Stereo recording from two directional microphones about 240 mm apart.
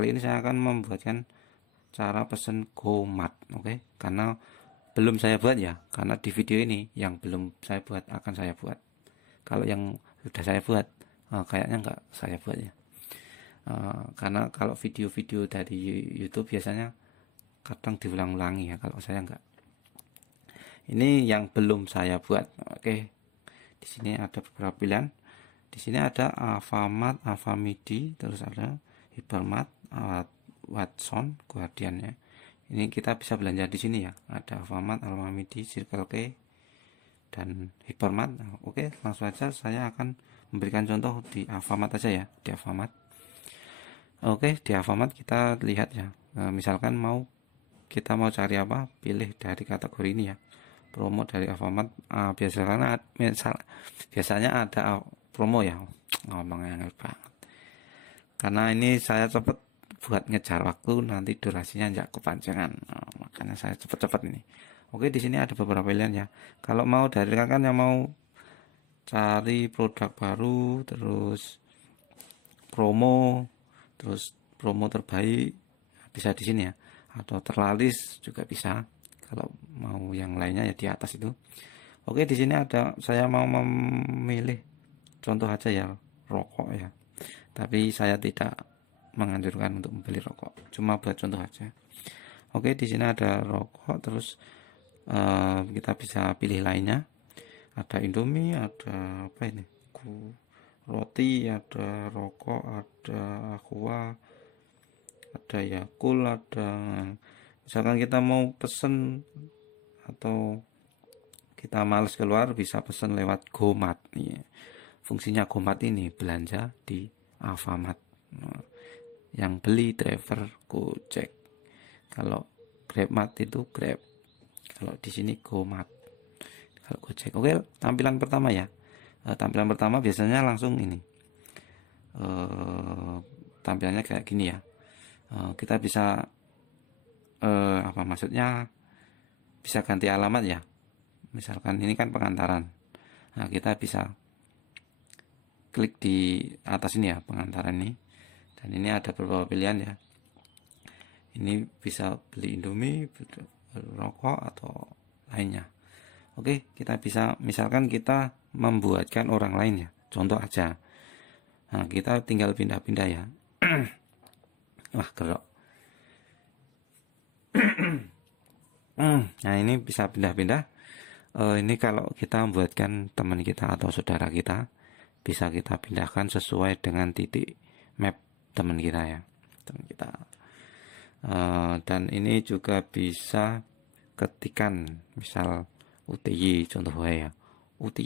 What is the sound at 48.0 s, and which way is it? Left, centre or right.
Speech, left.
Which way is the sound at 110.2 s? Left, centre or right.
Left.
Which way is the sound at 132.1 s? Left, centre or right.
Left.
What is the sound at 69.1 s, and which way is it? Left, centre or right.
Speech, left.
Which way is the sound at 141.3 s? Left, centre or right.
Left.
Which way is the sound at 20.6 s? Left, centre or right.
Left.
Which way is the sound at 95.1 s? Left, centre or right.
Left.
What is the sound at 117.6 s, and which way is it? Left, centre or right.
Speech, left.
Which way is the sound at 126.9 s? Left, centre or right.
Left.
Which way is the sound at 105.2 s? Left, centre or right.
Left.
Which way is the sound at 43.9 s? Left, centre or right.
Left.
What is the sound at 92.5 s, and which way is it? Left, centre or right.
Speech, left.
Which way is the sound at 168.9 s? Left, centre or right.
Left.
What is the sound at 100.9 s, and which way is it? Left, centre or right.
Speech, left.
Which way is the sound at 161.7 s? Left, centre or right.
Left.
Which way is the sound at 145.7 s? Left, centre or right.
Left.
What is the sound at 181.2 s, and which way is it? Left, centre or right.
Speech, left.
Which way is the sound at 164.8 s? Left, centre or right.
Left.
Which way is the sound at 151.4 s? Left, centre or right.
Left.